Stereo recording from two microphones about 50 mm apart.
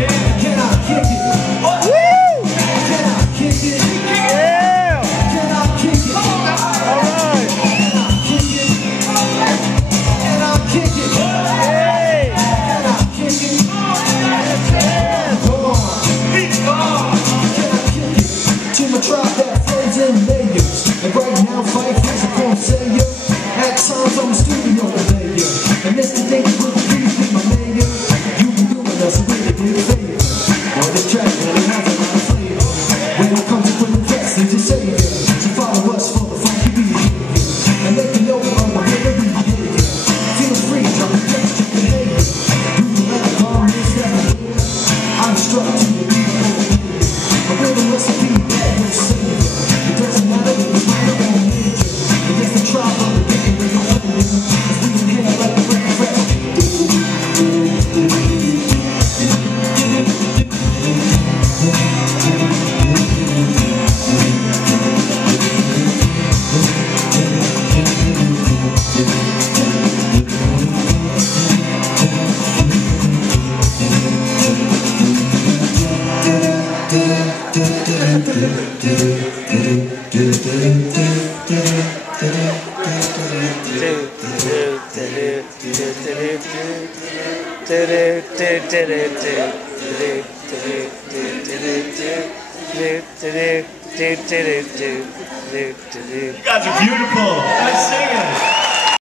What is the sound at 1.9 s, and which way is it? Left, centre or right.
Music, centre.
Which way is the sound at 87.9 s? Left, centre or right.
Centre.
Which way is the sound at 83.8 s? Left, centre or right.
Centre.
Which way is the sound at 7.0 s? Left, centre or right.
Centre.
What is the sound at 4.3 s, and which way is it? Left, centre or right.
Music, centre.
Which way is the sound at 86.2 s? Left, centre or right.
Centre.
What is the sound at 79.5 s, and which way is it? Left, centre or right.
Music, left.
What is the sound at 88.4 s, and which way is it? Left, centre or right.
Speech, right.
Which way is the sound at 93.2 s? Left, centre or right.
Right.